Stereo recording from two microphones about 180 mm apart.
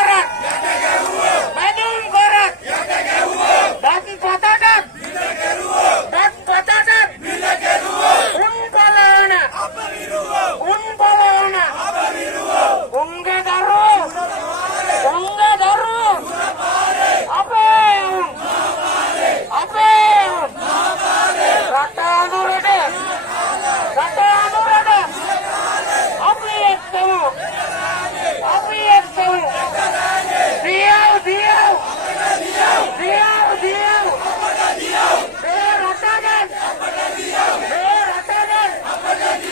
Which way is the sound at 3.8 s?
45° left (ahead or behind).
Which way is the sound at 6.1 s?
65° left (ahead or behind).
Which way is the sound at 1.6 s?
35° left (ahead or behind).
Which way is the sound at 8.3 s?
65° left (ahead or behind).